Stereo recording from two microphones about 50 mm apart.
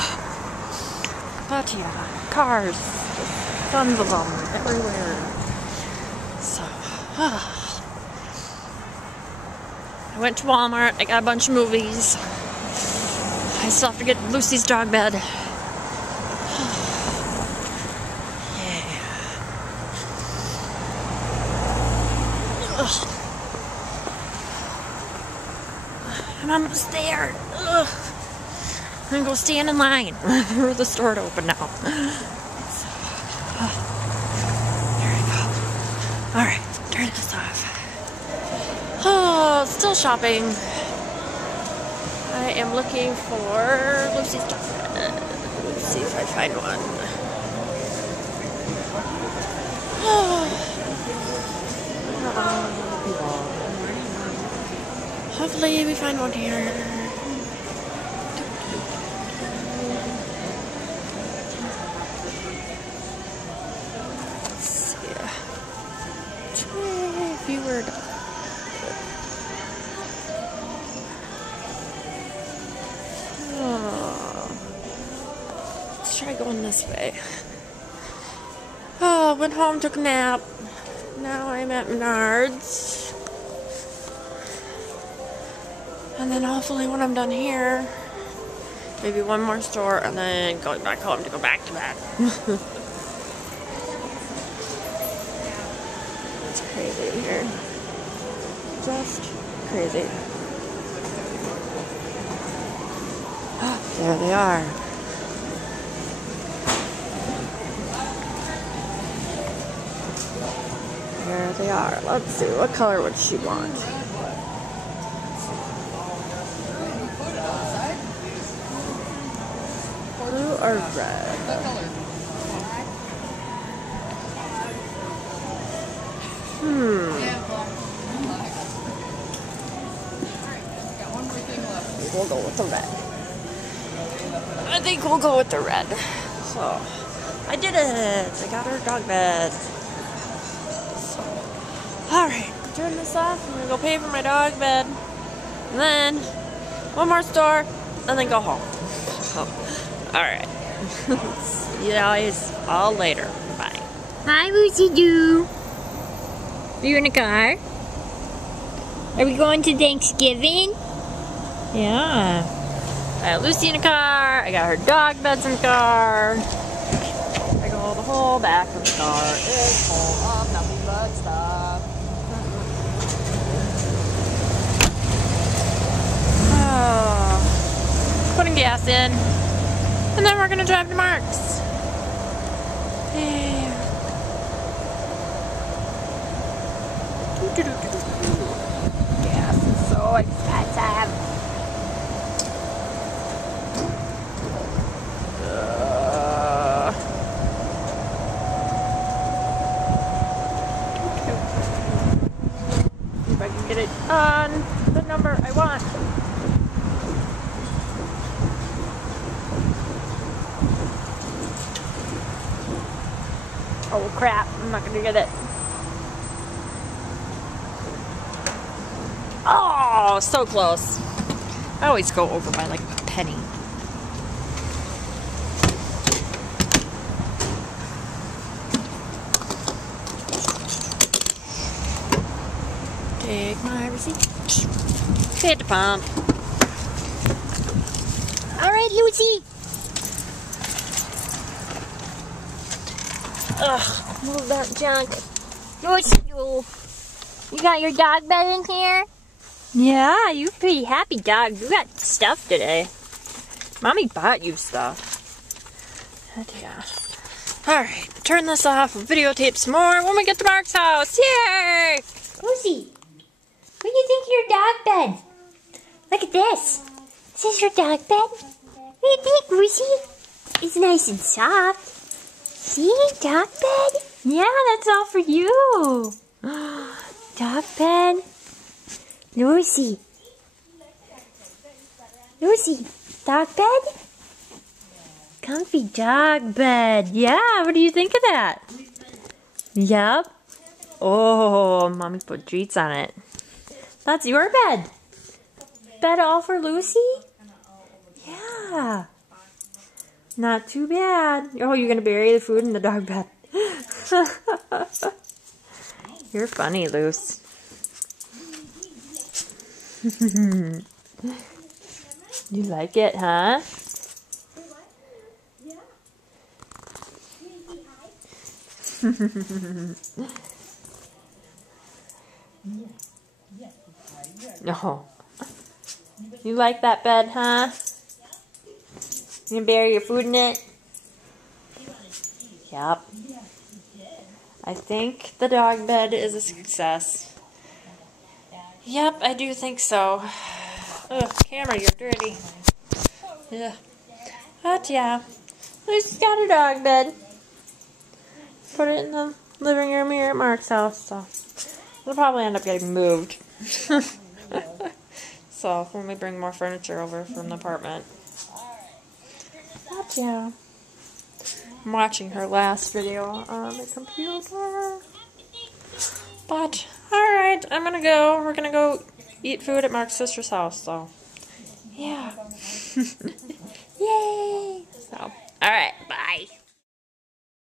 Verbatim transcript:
But yeah, cars, just tons of them everywhere. So, ah. I went to Walmart, I got a bunch of movies. I still have to get Lucy's dog bed. Ugh. I'm almost there. Ugh. I'm gonna go stand in line for the store to open now. So, uh, there we go. Alright, turn this off. Oh, still shopping. I am looking for Lucy's dog bed. Let's see if I find one. Oh. Hopefully we find one here. Let's see. Two viewer. Oh. Let's try going this way. Oh, went home, took a nap. Now I'm at Menards. And then hopefully when I'm done here, maybe one more store and then going back home to go back to bed. It's crazy here. Just crazy. Oh, there they are. There they are. Let's see, what color would she want? Blue or red? What color? Hmm. We'll go with the red. I think we'll go with the red. So, I did it! I got her dog bed. So, alright, turn this off. I'm gonna go pay for my dog bed. And then, one more store, and then go home. So, alright. See you guys all later. Bye. Hi, Lucy Doo. Are you in the car? Are we going to Thanksgiving? Yeah. I got Lucy in the car. I got her dog beds in the car. I go the whole back of the car is full of nothing but stuff. Oh. Putting gas in. And then we're gonna drive to Mark's. Yeah. Gas is so expensive. If I can get it on the number I want. Oh crap, I'm not gonna get it. Oh, so close. I always go over by like a penny. Take my receipt. Hit the pump. Alright, Lucy. Ugh, move that junk. Lucy, you. You got your dog bed in here? Yeah, you're a pretty happy dog. You got stuff today. Mommy bought you stuff. Yeah. Alright, turn this off. We'll videotape some more when we get to Mark's house. Yay! Lucy, what do you think of your dog bed? Look at this. Is this your dog bed? What do you think, Lucy? It's nice and soft. See? Dog bed? Yeah, that's all for you. Dog bed. Lucy. Lucy, dog bed? Comfy dog bed. Yeah, what do you think of that? Yep. Oh, Mommy put treats on it. That's your bed. Bed all for Lucy? Yeah. Not too bad. Oh, you're going to bury the food in the dog bed. You're funny, Luce. You like it, huh? No. You like that bed, huh? You gonna bury your food in it? Yep. I think the dog bed is a success. Yep, I do think so. Ugh, camera, you're dirty. Yeah. But yeah, Lucy's got a dog bed. Put it in the living room here at Mark's house, so it'll probably end up getting moved. So when we bring more furniture over from the apartment. But yeah, I'm watching her last video on the computer. But alright, I'm gonna go. We're gonna go eat food at Mark's sister's house, so yeah. Yay! So, alright, bye.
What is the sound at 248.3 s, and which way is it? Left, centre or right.
Child singing, right.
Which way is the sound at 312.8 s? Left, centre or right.
Right.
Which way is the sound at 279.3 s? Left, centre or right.
Left.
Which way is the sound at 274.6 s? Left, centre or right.
Centre.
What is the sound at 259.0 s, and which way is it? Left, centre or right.
Speech, centre.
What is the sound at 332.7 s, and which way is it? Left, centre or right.
Speech, left.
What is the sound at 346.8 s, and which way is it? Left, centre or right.
A woman's voice, right.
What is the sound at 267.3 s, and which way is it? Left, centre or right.
Speech, left.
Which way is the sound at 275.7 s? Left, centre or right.
Centre.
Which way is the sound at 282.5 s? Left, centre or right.
Left.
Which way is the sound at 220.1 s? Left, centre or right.
Centre.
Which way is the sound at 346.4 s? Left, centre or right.
Right.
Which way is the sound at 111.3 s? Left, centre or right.
Right.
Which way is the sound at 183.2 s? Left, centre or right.
Centre.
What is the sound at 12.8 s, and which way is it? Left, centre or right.
Vehicle, left.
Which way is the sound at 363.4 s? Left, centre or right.
Right.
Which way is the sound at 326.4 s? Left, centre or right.
Centre.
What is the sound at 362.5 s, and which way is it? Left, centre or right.
A woman's voice, right.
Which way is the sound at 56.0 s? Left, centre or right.
Centre.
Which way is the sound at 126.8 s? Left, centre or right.
Right.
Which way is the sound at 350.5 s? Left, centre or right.
Right.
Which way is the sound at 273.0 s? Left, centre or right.
Centre.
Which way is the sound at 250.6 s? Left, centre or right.
Right.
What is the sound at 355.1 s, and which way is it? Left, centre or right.
A woman's voice, centre.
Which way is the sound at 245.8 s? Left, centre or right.
Right.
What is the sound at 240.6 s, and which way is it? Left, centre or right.
Keys jangling, centre.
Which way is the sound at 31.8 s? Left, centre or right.
Centre.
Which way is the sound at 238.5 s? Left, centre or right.
Right.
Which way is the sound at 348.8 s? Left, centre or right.
Right.